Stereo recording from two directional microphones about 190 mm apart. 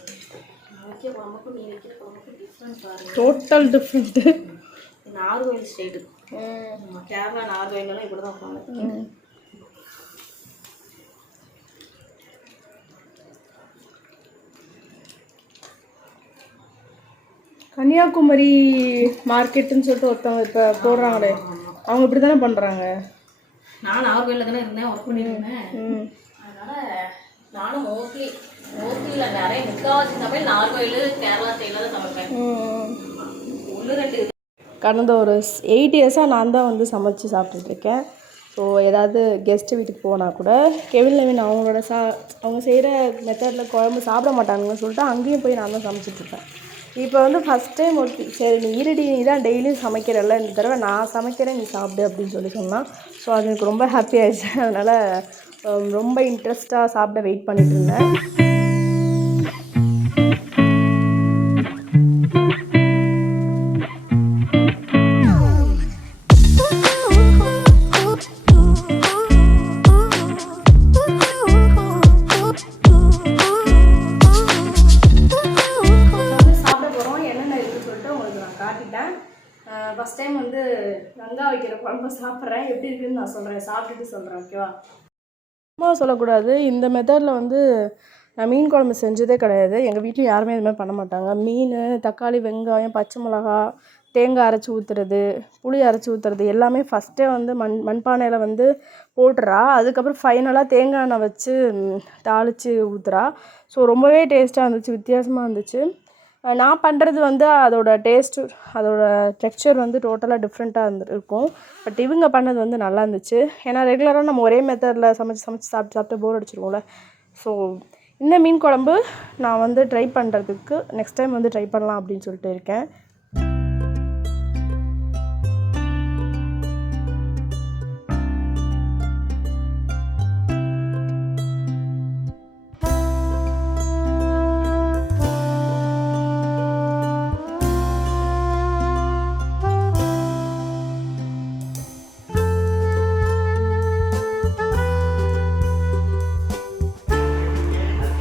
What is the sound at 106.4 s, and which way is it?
A woman's voice, 20° left (ahead or behind).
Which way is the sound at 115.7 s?
Centre (ahead or behind).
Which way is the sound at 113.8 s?
Centre (ahead or behind).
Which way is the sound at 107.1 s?
Centre (ahead or behind).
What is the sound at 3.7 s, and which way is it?
Speech, 30° left (ahead or behind).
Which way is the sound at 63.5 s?
Centre (ahead or behind).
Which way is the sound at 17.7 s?
10° left (ahead or behind).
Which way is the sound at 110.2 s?
10° right (ahead or behind).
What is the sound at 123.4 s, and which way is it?
Music, centre (ahead or behind).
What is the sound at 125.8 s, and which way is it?
Music, centre (ahead or behind).